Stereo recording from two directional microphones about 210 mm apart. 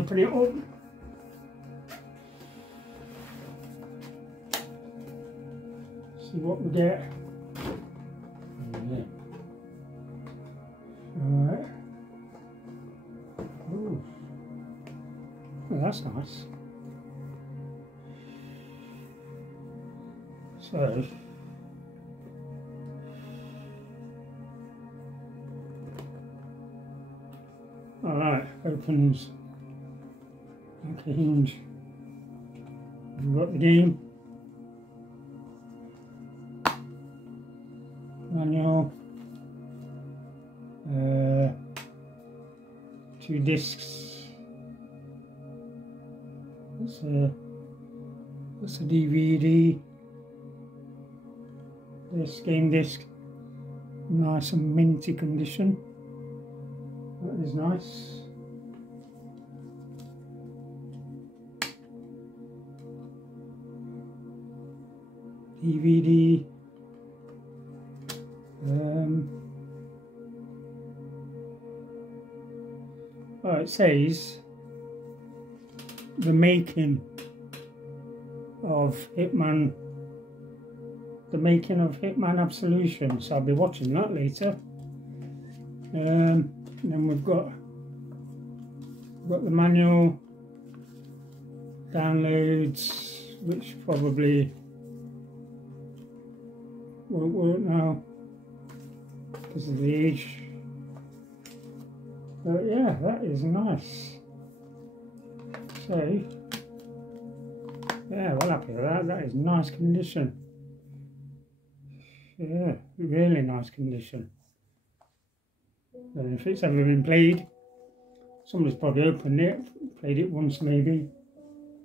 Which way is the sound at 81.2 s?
30° right (ahead or behind).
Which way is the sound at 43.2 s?
30° right (ahead or behind).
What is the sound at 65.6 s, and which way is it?
Speech, 35° right (ahead or behind).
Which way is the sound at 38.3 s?
30° right (ahead or behind).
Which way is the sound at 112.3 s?
35° right (ahead or behind).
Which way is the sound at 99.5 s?
30° right (ahead or behind).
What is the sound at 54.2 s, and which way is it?
Speech, 35° right (ahead or behind).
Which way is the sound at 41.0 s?
30° right (ahead or behind).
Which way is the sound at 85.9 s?
35° right (ahead or behind).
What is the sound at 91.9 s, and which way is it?
Speech, 30° right (ahead or behind).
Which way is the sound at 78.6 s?
40° right (ahead or behind).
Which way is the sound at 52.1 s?
30° right (ahead or behind).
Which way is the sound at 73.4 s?
30° right (ahead or behind).